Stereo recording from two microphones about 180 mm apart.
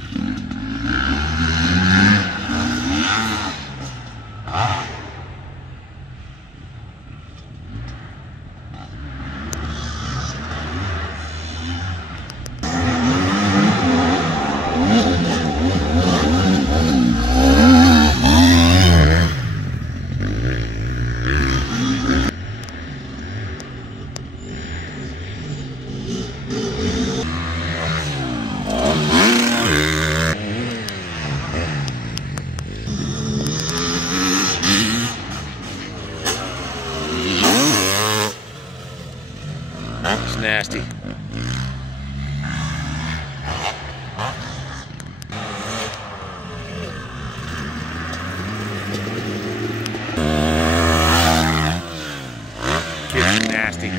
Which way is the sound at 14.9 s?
35° right (ahead or behind).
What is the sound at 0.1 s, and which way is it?
Vehicle, 25° right (ahead or behind).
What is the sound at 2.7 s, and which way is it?
Vehicle, 10° right (ahead or behind).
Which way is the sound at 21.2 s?
75° right (ahead or behind).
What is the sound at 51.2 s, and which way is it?
Vehicle, 5° right (ahead or behind).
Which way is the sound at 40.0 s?
5° left (ahead or behind).